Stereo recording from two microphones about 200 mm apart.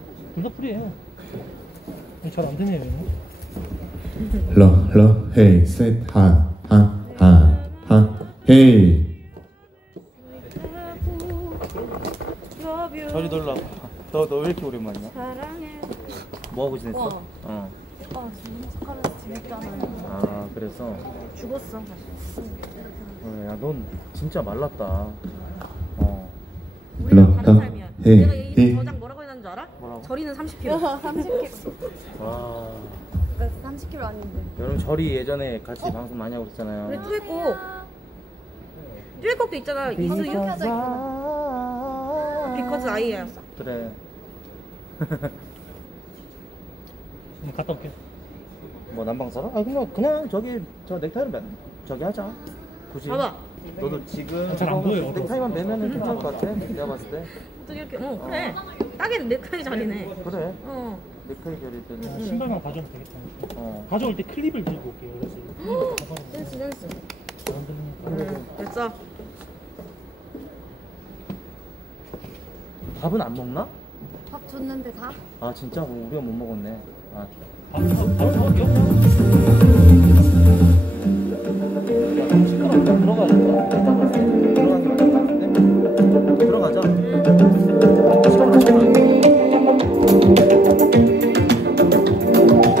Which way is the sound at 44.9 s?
15° left (ahead or behind).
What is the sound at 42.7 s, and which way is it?
Speech, centre (ahead or behind).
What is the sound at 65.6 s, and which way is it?
Speech, centre (ahead or behind).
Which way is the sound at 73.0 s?
15° left (ahead or behind).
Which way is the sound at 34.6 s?
15° left (ahead or behind).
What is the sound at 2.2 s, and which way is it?
Speech, 50° left (ahead or behind).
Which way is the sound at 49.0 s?
15° left (ahead or behind).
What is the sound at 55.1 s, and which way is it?
A man's voice, 15° left (ahead or behind).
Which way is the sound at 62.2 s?
40° left (ahead or behind).